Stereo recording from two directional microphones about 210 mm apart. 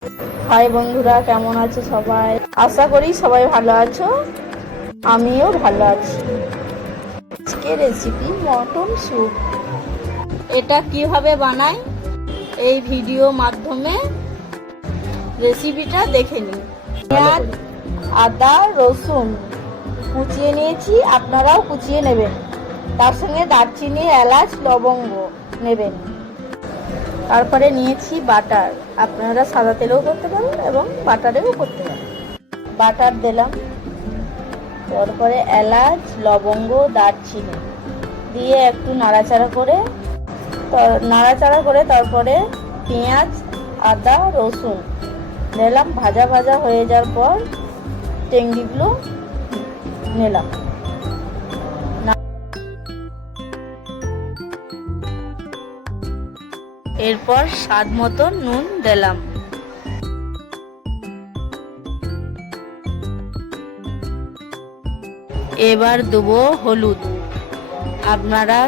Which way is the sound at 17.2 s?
30° right (ahead or behind).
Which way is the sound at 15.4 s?
20° right (ahead or behind).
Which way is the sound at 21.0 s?
30° right (ahead or behind).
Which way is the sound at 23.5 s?
30° right (ahead or behind).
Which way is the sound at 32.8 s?
35° right (ahead or behind).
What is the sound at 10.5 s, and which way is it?
Speech, 20° right (ahead or behind).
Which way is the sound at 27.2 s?
20° right (ahead or behind).